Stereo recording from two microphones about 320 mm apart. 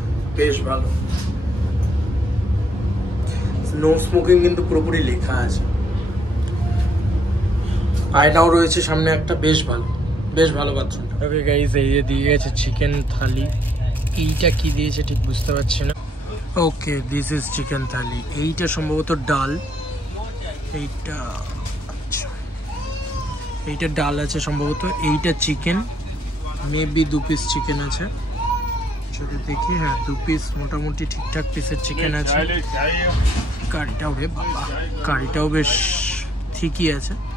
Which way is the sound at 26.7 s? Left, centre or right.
Centre.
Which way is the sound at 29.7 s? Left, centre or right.
Centre.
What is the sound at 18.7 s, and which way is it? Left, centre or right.
Speech, centre.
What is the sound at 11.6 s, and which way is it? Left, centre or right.
Speech, centre.